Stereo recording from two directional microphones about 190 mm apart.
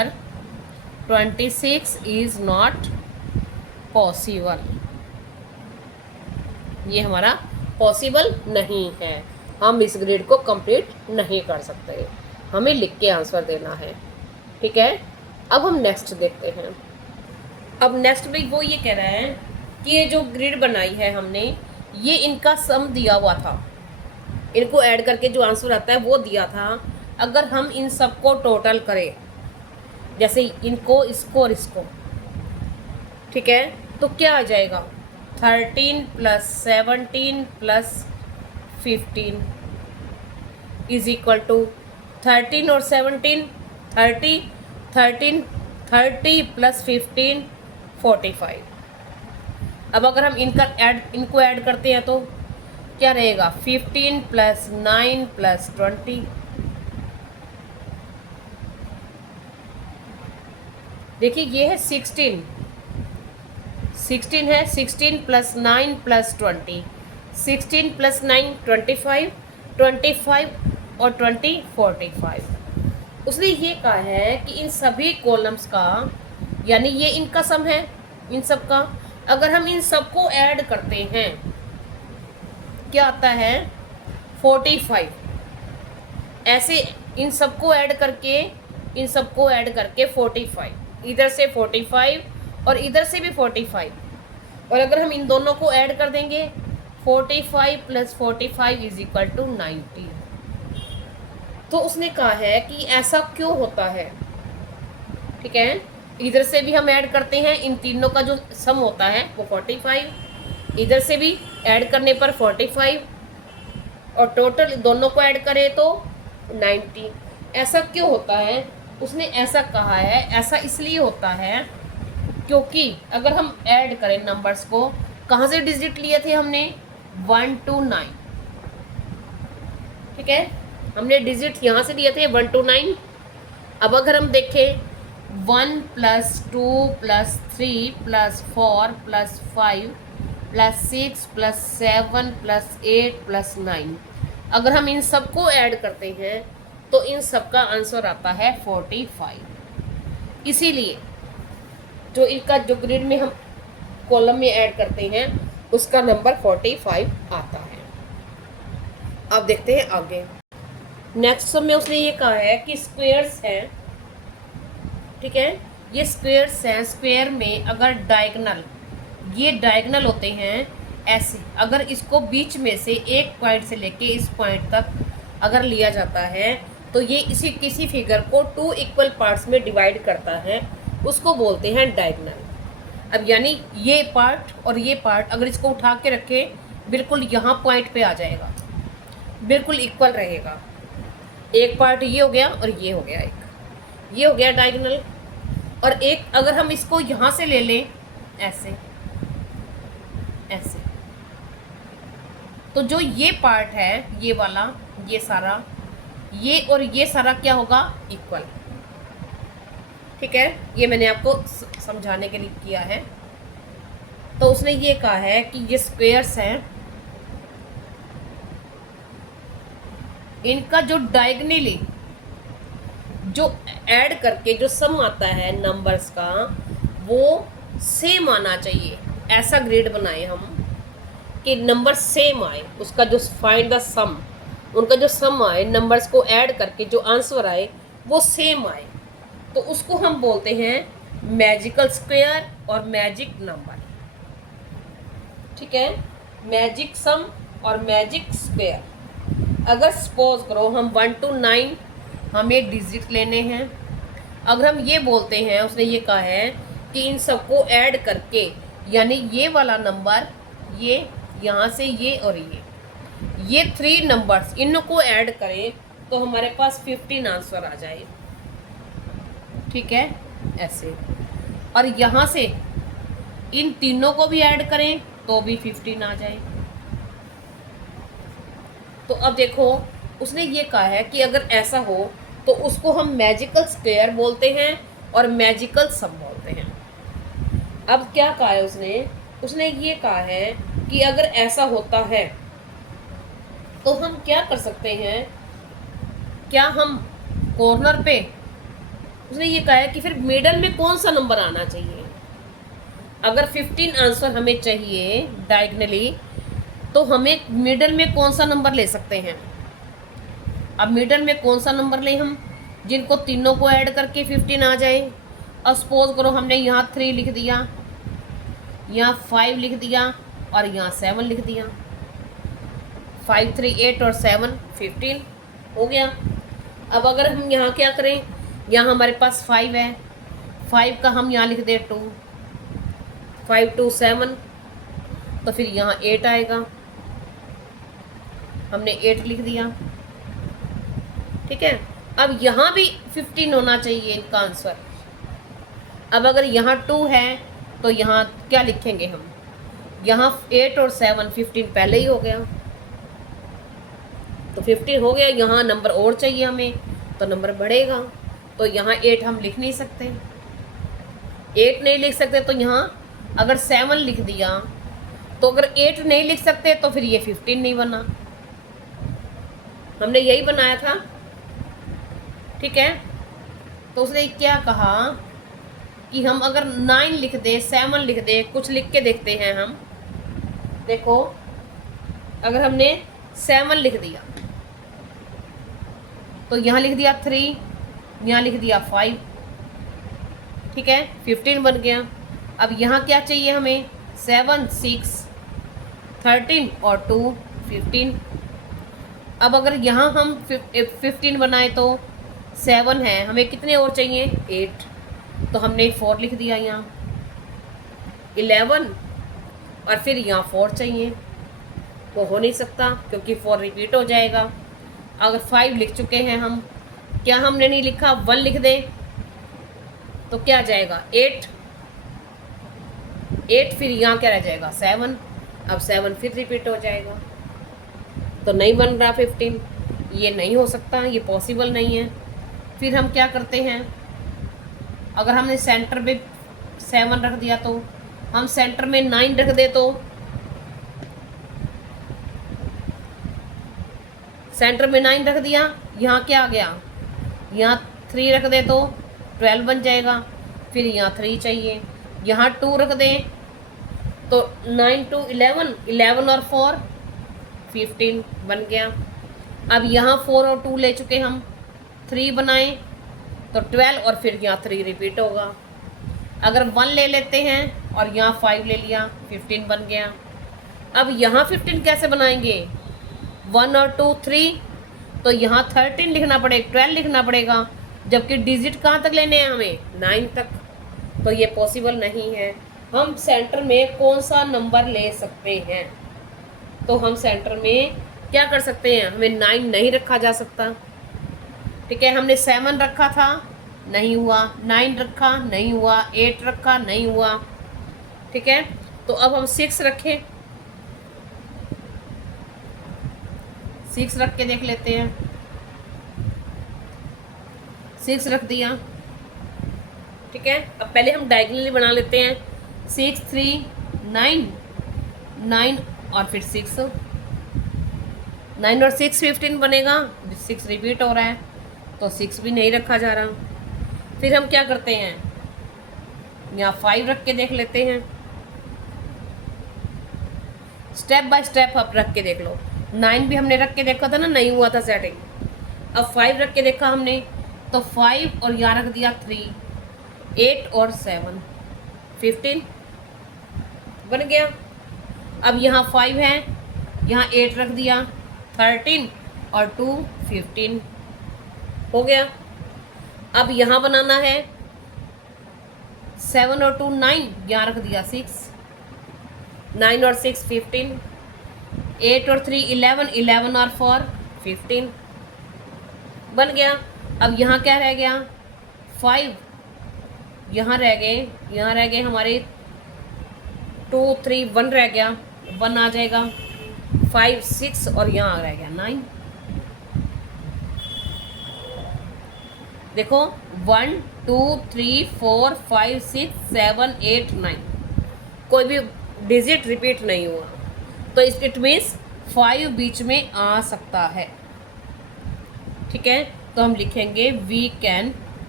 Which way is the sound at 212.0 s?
65° right (ahead or behind).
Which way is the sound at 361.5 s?
55° right (ahead or behind).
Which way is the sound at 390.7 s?
65° right (ahead or behind).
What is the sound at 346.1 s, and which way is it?
A woman's voice, 60° right (ahead or behind).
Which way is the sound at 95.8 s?
65° right (ahead or behind).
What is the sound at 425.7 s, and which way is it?
Speech, 50° right (ahead or behind).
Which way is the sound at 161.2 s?
30° right (ahead or behind).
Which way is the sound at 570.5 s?
60° right (ahead or behind).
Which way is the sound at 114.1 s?
50° right (ahead or behind).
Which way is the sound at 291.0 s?
50° right (ahead or behind).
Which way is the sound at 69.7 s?
65° right (ahead or behind).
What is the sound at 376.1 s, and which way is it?
A woman's voice, 65° right (ahead or behind).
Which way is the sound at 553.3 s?
50° right (ahead or behind).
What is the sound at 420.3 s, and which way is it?
A woman's voice, 65° right (ahead or behind).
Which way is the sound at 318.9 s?
60° right (ahead or behind).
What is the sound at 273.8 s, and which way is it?
A woman's voice, 60° right (ahead or behind).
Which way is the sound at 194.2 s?
45° right (ahead or behind).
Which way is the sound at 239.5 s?
50° right (ahead or behind).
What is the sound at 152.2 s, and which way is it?
A woman's voice, 55° right (ahead or behind).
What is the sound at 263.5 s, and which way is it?
A woman's voice, 65° right (ahead or behind).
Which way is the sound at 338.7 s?
65° right (ahead or behind).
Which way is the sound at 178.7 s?
45° right (ahead or behind).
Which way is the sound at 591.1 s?
60° right (ahead or behind).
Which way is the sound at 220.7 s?
55° right (ahead or behind).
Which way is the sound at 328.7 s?
60° right (ahead or behind).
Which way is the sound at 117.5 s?
45° right (ahead or behind).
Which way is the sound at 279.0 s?
60° right (ahead or behind).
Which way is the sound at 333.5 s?
50° right (ahead or behind).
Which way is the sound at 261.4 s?
65° right (ahead or behind).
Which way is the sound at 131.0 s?
50° right (ahead or behind).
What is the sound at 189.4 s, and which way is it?
A woman's voice, 65° right (ahead or behind).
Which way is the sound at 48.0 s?
65° right (ahead or behind).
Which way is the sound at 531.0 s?
60° right (ahead or behind).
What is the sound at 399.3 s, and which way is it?
A woman's voice, 65° right (ahead or behind).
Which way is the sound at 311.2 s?
60° right (ahead or behind).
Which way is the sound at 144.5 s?
60° right (ahead or behind).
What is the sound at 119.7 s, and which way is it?
A woman's voice, 65° right (ahead or behind).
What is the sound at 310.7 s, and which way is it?
A woman's voice, 60° right (ahead or behind).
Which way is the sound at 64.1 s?
65° right (ahead or behind).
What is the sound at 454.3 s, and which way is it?
A woman's voice, 55° right (ahead or behind).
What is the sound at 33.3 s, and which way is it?
A woman's voice, 50° right (ahead or behind).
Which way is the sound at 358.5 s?
55° right (ahead or behind).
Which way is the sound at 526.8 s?
60° right (ahead or behind).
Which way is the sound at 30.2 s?
65° right (ahead or behind).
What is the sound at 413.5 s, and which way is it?
A woman's voice, 65° right (ahead or behind).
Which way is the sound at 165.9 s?
60° right (ahead or behind).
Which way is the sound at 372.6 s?
65° right (ahead or behind).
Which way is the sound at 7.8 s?
40° right (ahead or behind).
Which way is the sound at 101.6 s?
40° right (ahead or behind).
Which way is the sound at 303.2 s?
50° right (ahead or behind).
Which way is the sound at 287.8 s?
55° right (ahead or behind).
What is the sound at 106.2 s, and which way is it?
A woman's voice, 65° right (ahead or behind).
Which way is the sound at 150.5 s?
60° right (ahead or behind).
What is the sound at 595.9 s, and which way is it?
A woman's voice, 65° right (ahead or behind).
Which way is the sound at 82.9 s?
60° right (ahead or behind).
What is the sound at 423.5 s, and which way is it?
A woman's voice, 60° right (ahead or behind).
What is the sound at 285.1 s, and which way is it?
A woman's voice, 65° right (ahead or behind).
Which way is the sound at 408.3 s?
50° right (ahead or behind).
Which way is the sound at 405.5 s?
65° right (ahead or behind).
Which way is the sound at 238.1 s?
40° right (ahead or behind).